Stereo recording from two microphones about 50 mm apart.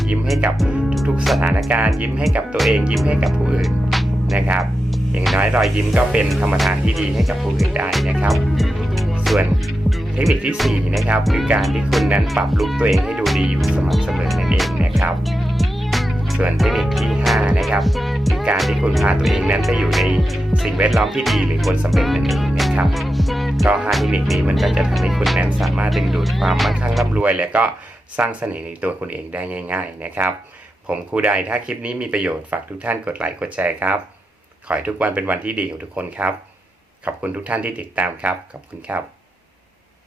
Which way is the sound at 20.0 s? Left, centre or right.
Centre.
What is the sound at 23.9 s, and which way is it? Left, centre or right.
Speech, centre.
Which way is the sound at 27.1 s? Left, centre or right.
Right.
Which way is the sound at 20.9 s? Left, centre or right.
Centre.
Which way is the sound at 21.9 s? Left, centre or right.
Centre.